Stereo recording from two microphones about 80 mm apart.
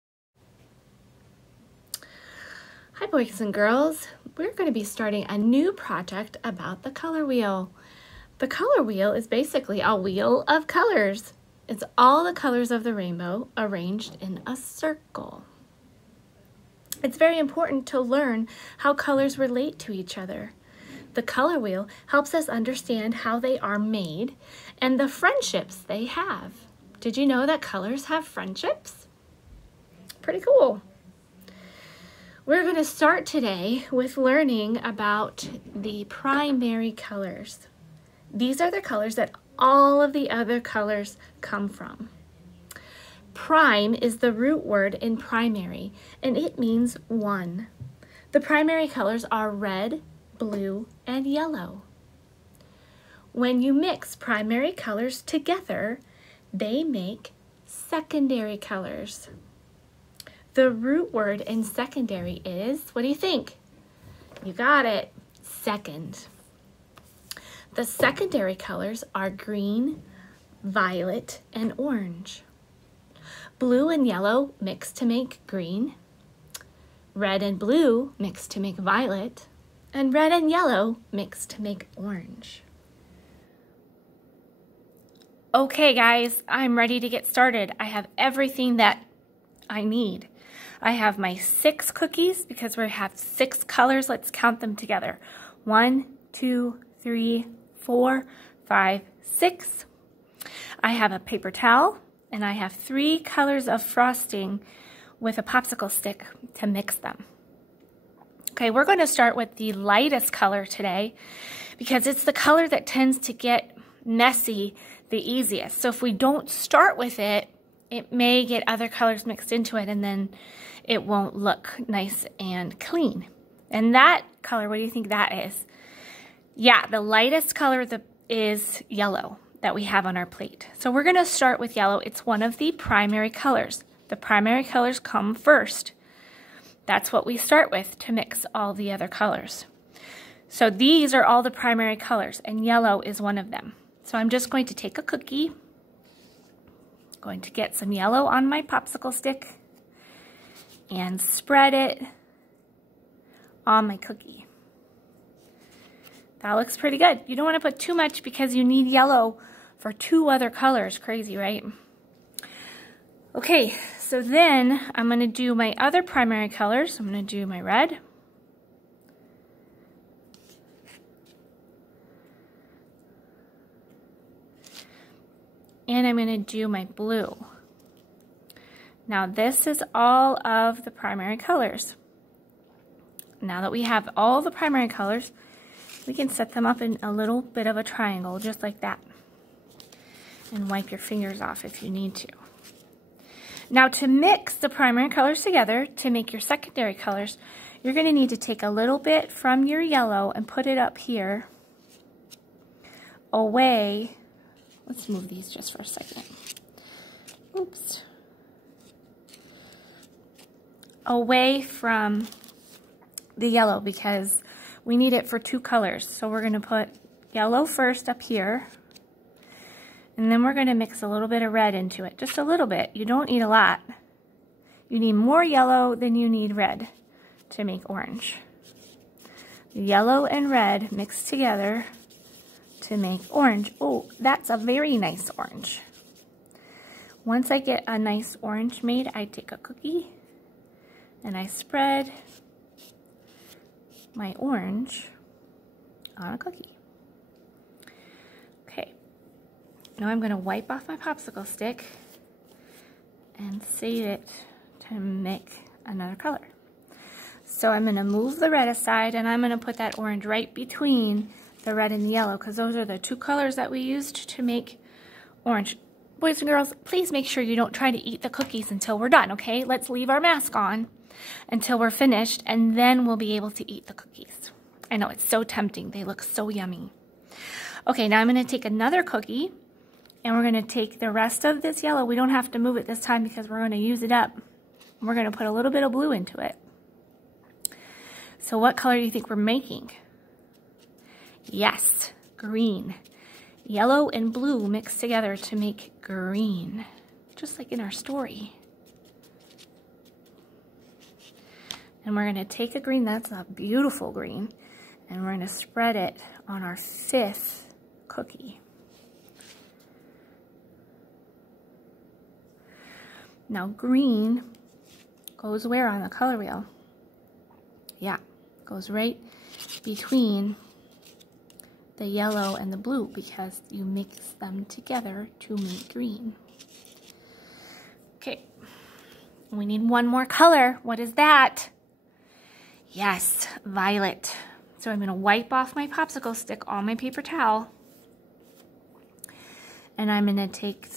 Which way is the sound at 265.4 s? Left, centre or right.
Centre.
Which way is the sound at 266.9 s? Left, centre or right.
Centre.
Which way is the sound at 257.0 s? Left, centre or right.
Left.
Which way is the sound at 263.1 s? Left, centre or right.
Centre.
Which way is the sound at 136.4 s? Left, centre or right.
Centre.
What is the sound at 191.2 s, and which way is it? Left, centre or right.
Speech, centre.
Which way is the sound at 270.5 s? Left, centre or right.
Centre.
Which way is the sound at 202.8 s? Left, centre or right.
Left.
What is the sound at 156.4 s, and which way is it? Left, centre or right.
A woman's voice, left.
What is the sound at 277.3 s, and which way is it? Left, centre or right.
A woman's voice, centre.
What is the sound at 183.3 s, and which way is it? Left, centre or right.
Speech, centre.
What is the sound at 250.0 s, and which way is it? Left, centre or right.
A woman's voice, centre.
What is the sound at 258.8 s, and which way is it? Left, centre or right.
A woman's voice, left.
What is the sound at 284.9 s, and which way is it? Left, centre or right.
A woman's voice, left.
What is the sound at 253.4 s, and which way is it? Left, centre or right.
A woman's voice, centre.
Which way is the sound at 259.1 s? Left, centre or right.
Centre.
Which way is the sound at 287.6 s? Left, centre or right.
Left.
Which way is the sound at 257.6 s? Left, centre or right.
Left.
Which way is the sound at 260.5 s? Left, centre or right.
Left.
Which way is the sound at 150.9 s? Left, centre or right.
Left.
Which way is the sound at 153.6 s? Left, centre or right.
Left.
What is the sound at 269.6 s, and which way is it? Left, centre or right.
A woman's voice, left.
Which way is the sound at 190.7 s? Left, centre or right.
Left.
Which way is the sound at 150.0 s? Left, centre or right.
Left.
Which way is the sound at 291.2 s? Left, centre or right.
Centre.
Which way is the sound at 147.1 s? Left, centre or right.
Centre.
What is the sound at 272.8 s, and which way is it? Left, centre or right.
A woman's voice, centre.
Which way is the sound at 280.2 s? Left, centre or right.
Left.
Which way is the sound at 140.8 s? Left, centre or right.
Centre.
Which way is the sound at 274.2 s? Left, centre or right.
Centre.